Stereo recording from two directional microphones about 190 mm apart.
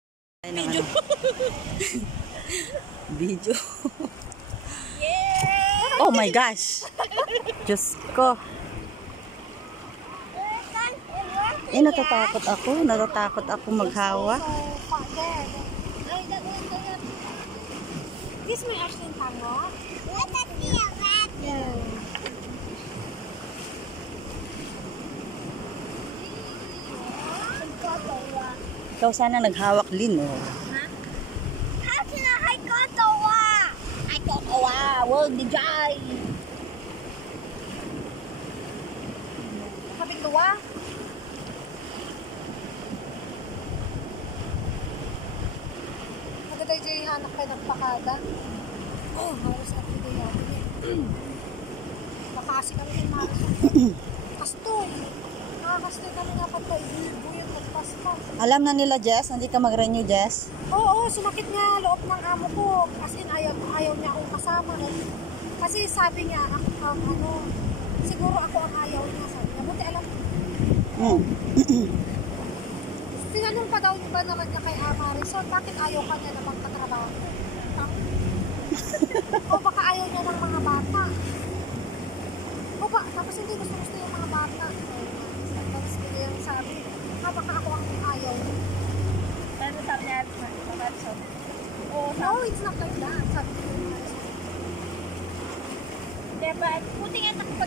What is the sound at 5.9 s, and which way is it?
Speech, 5° left (ahead or behind).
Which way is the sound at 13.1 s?
10° left (ahead or behind).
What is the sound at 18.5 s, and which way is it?
Speech, 25° left (ahead or behind).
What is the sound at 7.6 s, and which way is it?
Speech, 10° left (ahead or behind).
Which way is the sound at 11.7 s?
5° left (ahead or behind).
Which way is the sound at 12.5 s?
10° right (ahead or behind).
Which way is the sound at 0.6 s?
30° right (ahead or behind).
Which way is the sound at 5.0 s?
35° right (ahead or behind).